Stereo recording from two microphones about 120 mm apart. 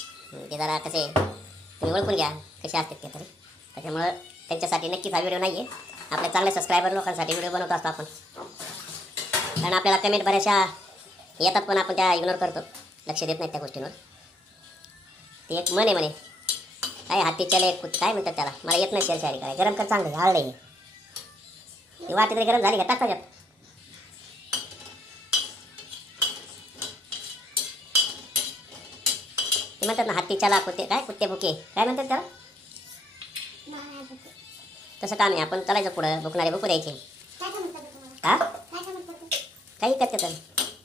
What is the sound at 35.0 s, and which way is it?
A woman's voice, 5° right (ahead or behind).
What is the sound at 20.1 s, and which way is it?
A woman's voice, 25° right (ahead or behind).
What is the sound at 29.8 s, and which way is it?
A woman's voice, centre (ahead or behind).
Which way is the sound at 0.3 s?
5° right (ahead or behind).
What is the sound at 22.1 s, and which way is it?
A woman's voice, 20° right (ahead or behind).